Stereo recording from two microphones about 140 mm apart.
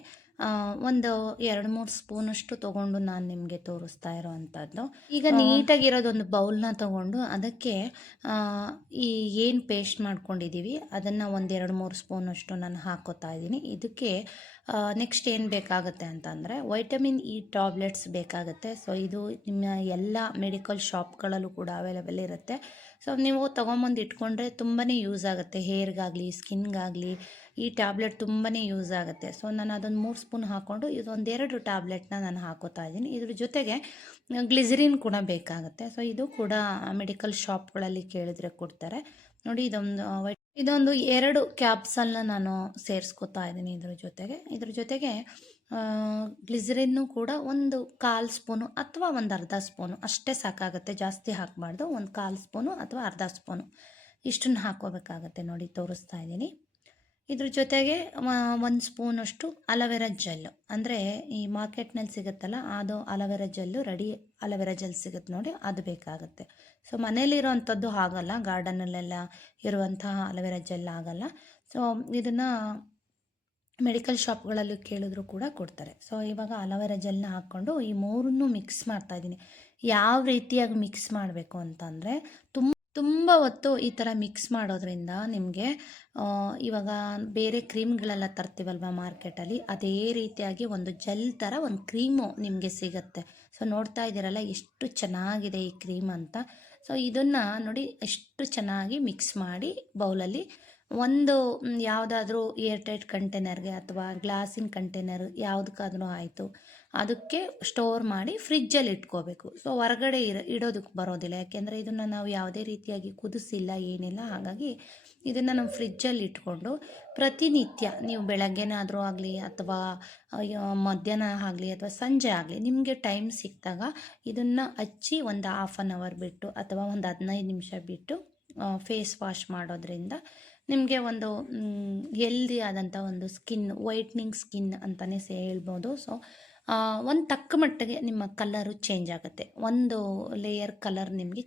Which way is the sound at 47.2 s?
15° left (ahead or behind).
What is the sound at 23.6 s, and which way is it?
A woman's voice, 10° left (ahead or behind).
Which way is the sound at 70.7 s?
15° left (ahead or behind).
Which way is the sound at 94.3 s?
20° left (ahead or behind).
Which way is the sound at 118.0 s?
15° left (ahead or behind).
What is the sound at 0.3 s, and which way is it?
Speech, 20° left (ahead or behind).